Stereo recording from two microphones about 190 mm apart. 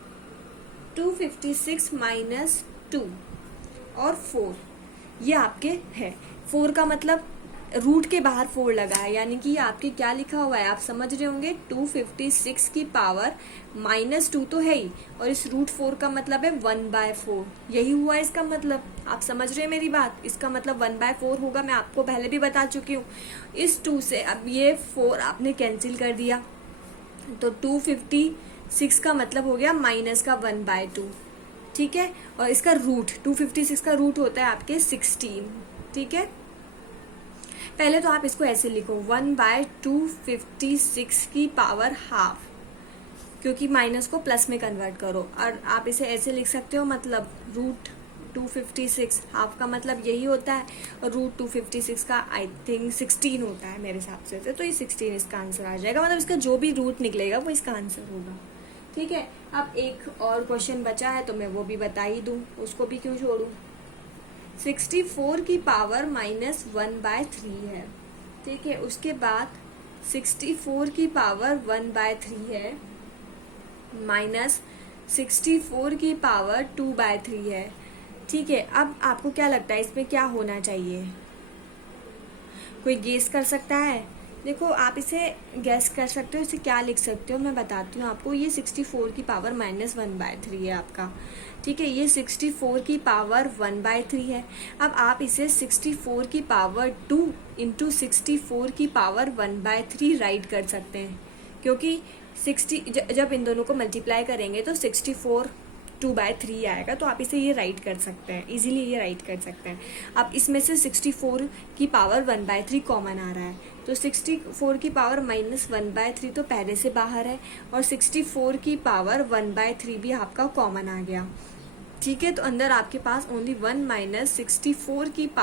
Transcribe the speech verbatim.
To fifty six minus two और four, ये आपके है। फोर का मतलब रूट के बाहर फोर लगा है, यानी कि आपके क्या लिखा हुआ है आप समझ रहे होंगे, टू फिफ्टी सिक्स की पावर माइनस टू तो है ही, और इस रूट फोर का मतलब है वन बाय फोर, यही हुआ इसका मतलब। आप समझ रहे हैं मेरी बात, इसका मतलब वन बाय फोर होगा, मैं आपको पहले भी बता चुकी हूँ। इस टू से अब ये फोर आपने कैंसिल कर दिया, तो टू फिफ्टी सिक्स का मतलब हो गया माइनस का वन बाय टू, ठीक है। और इसका रूट टू फिफ्टी सिक्स का रूट होता है आपके सिक्सटीन, ठीक है। पहले तो आप इसको ऐसे लिखो, one by two fifty six की पावर हाफ, क्योंकि माइनस को प्लस में कन्वर्ट करो। और आप इसे ऐसे लिख सकते हो, मतलब root two fifty six, half का मतलब यही होता है, और रूट टू फिफ्टी सिक्स का आई थिंक सिक्सटीन होता है मेरे हिसाब से, तो ये सिक्सटीन इसका आंसर आ जाएगा। मतलब इसका जो भी रूट निकलेगा वो इसका आंसर होगा, ठीक है। अब एक और क्वेश्चन बचा है तो मैं वो भी बता ही दूं, उसको भी क्यों छोड़ूं। सिक्सटी फोर की power minus one by three है, ठीक है। उसके बाद सिक्सटी फोर की पावर वन बाय थ्री है, माइनस सिक्सटी फोर की पावर टू बाय थ्री है, ठीक है। अब आपको क्या लगता है इसमें क्या होना चाहिए, कोई गेस कर सकता है? देखो आप इसे गैस कर सकते हो, इसे क्या लिख सकते हो मैं बताती हूँ आपको। ये सिक्सटी फोर की power minus one by three है आपका, ठीक है। ये सिक्सटी फोर की पावर वन बाय थ्री है। अब आप इसे सिक्सटी फोर की power two into sixty four की power one by three right कर सकते हैं, क्योंकि सिक्सटी जब इन दोनों को मल्टीप्लाई करेंगे तो sixty four to by three आएगा, तो आप इसे ये राइट कर सकते हैं, इजीली ये राइट कर सकते हैं। अब इसमें से सिक्सटी फोर की power one by three common आ रहा है, तो सिक्सटी फोर की power minus one by three तो पहले से बाहर है, और सिक्सटी फोर की पावर वन बाय थ्री भी आपका कॉमन आ गया, ठीक है। तो अंदर आपके पास only one minus sixty four की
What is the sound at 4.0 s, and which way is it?
A woman's voice, 55° right (ahead or behind).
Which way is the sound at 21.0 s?
50° right (ahead or behind).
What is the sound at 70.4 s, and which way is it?
A woman's voice, 60° right (ahead or behind).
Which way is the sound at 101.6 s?
50° right (ahead or behind).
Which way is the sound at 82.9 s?
55° right (ahead or behind).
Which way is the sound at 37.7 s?
55° right (ahead or behind).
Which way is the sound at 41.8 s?
60° right (ahead or behind).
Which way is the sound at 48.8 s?
60° right (ahead or behind).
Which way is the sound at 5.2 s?
45° right (ahead or behind).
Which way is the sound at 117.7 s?
60° right (ahead or behind).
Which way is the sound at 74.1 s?
60° right (ahead or behind).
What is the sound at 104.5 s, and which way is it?
A woman's voice, 50° right (ahead or behind).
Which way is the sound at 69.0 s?
60° right (ahead or behind).